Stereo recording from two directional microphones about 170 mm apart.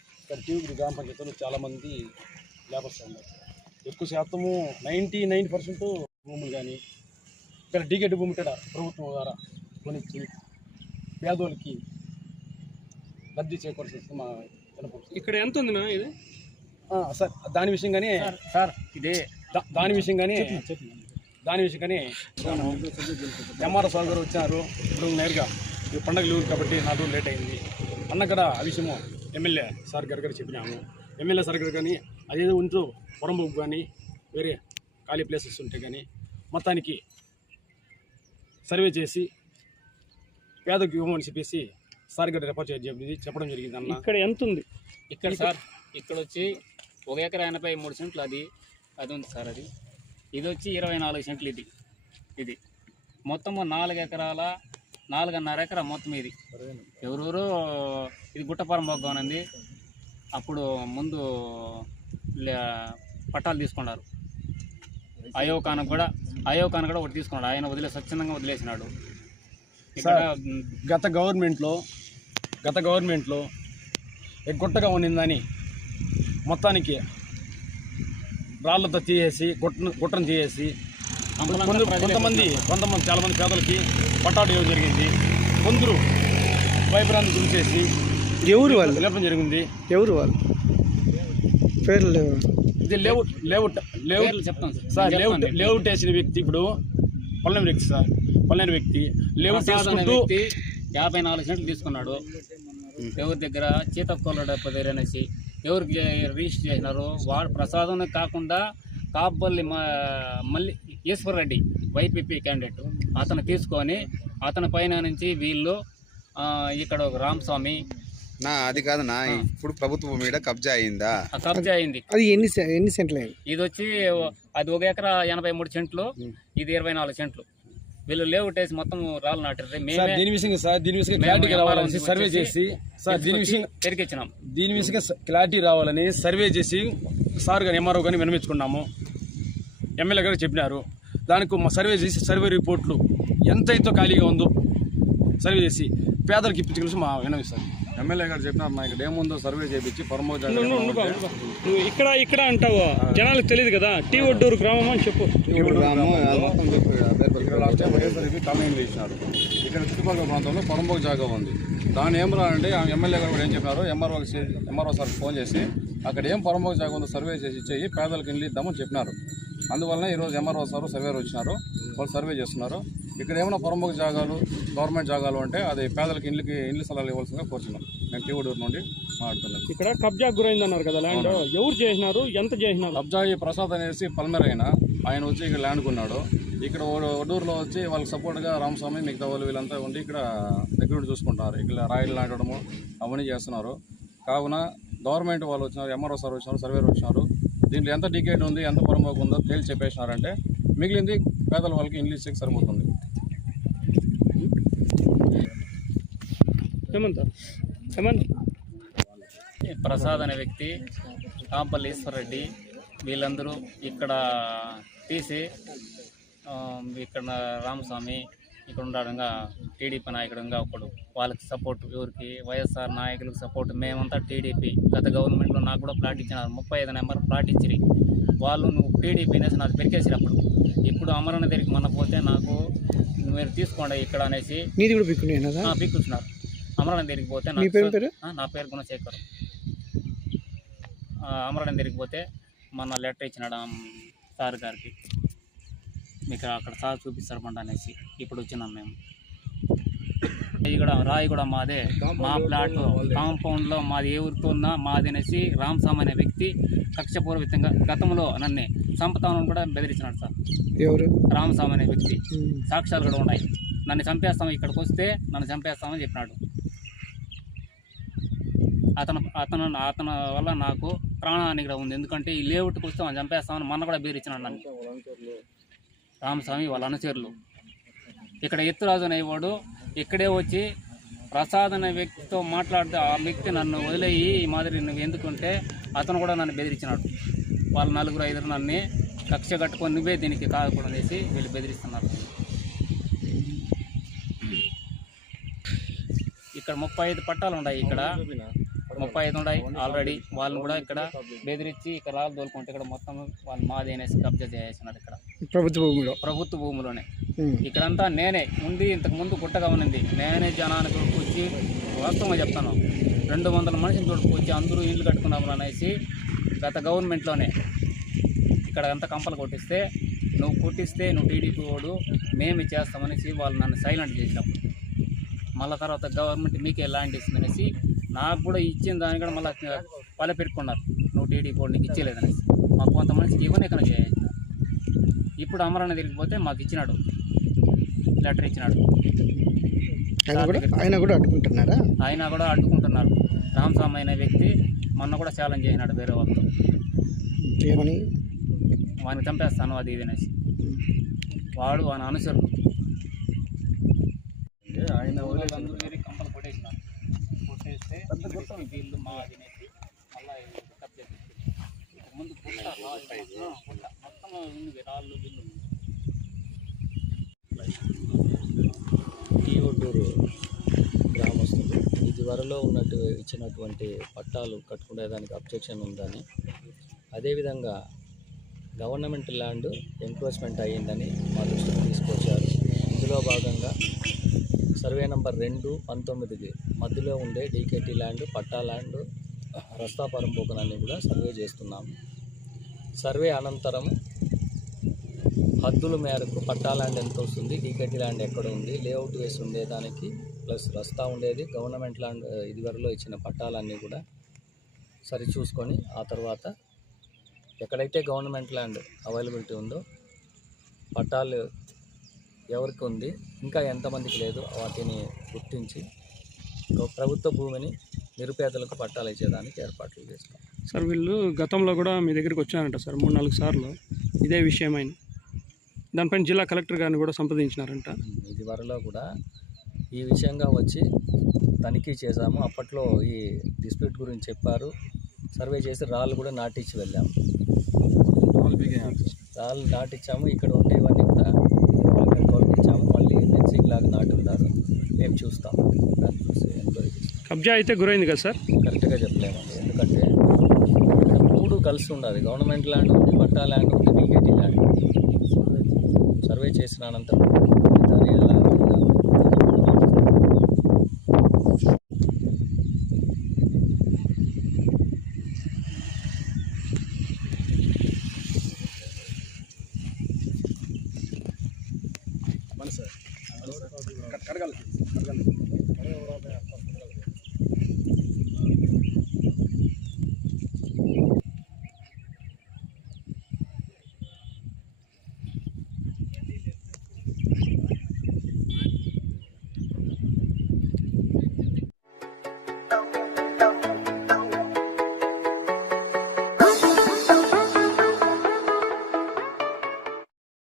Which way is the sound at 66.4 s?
20° left (ahead or behind).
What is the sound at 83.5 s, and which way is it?
Speech, 30° right (ahead or behind).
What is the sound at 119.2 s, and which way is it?
Speech, 20° left (ahead or behind).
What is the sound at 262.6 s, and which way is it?
Speech, 25° left (ahead or behind).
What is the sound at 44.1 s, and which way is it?
Speech, 40° left (ahead or behind).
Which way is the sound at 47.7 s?
30° left (ahead or behind).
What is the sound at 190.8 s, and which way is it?
Speech, 5° left (ahead or behind).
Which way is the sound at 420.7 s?
Centre (ahead or behind).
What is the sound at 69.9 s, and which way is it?
Speech, 10° right (ahead or behind).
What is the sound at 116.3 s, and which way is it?
Speech, 25° left (ahead or behind).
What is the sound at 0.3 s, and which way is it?
Speech, centre (ahead or behind).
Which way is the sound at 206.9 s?
90° left.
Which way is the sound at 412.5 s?
20° left (ahead or behind).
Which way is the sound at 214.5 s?
15° left (ahead or behind).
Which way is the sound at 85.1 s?
50° right (ahead or behind).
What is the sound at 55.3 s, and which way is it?
Speech, 20° left (ahead or behind).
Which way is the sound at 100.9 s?
25° left (ahead or behind).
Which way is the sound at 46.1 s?
30° left (ahead or behind).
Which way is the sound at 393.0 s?
10° left (ahead or behind).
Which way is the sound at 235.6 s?
10° left (ahead or behind).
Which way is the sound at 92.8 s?
15° left (ahead or behind).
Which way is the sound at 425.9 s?
20° left (ahead or behind).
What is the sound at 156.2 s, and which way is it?
Speech, 50° right (ahead or behind).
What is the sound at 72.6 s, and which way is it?
A man's voice, 10° left (ahead or behind).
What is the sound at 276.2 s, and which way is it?
Speech, 20° left (ahead or behind).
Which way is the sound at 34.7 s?
10° right (ahead or behind).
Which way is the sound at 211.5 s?
5° left (ahead or behind).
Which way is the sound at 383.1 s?
5° left (ahead or behind).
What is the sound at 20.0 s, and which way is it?
A man's voice, 40° left (ahead or behind).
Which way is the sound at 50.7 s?
50° left (ahead or behind).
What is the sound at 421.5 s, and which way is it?
Speech, 25° left (ahead or behind).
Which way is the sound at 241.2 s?
15° left (ahead or behind).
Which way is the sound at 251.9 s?
50° right (ahead or behind).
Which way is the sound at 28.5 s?
10° right (ahead or behind).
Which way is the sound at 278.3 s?
20° left (ahead or behind).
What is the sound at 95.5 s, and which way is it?
Speech, 15° left (ahead or behind).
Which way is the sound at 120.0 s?
Centre (ahead or behind).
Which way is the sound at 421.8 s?
5° right (ahead or behind).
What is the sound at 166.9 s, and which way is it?
Speech, 5° left (ahead or behind).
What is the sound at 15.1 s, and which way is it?
Speech, 80° left.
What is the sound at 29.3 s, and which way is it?
Speech, 10° left (ahead or behind).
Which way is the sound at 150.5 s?
45° left (ahead or behind).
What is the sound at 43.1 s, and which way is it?
Speech, 10° left (ahead or behind).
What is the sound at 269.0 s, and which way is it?
Speech, 20° left (ahead or behind).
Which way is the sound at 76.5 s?
10° left (ahead or behind).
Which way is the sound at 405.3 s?
25° left (ahead or behind).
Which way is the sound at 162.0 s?
Centre (ahead or behind).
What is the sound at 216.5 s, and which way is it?
A man's voice, 10° left (ahead or behind).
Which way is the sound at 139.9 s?
5° left (ahead or behind).